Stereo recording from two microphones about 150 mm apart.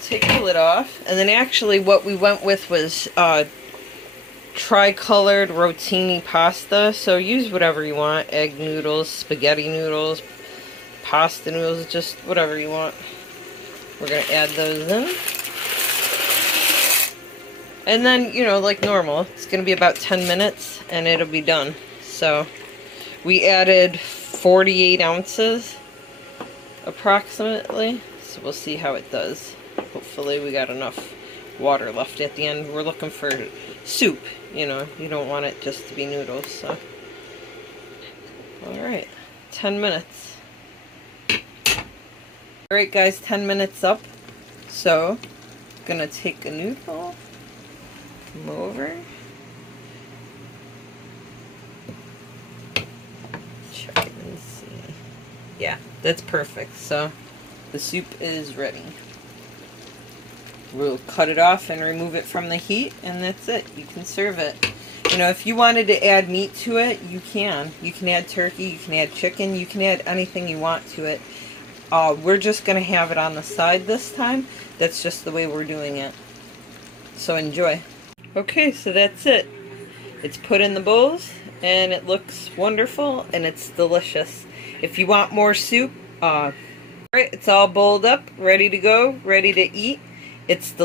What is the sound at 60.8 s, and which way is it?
Speech, 20° left (ahead or behind).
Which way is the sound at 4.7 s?
10° left (ahead or behind).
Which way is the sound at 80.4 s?
40° left (ahead or behind).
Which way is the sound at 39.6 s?
15° left (ahead or behind).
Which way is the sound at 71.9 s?
20° left (ahead or behind).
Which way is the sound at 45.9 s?
15° left (ahead or behind).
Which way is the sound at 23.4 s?
30° left (ahead or behind).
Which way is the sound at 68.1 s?
30° left (ahead or behind).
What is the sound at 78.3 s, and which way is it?
Speech, 45° left (ahead or behind).